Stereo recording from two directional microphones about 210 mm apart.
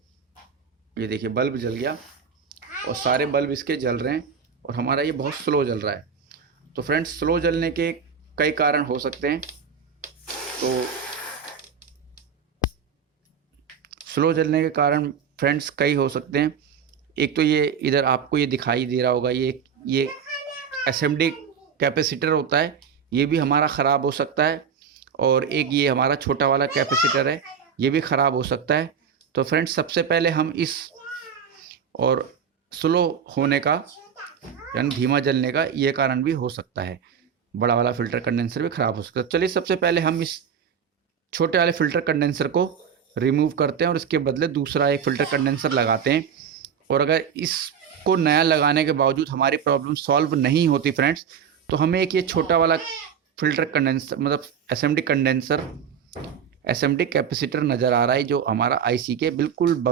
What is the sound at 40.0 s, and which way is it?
Speech, 50° right (ahead or behind).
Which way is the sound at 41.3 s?
50° right (ahead or behind).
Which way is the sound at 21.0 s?
50° right (ahead or behind).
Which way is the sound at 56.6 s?
50° right (ahead or behind).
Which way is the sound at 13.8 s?
45° right (ahead or behind).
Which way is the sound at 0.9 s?
50° right (ahead or behind).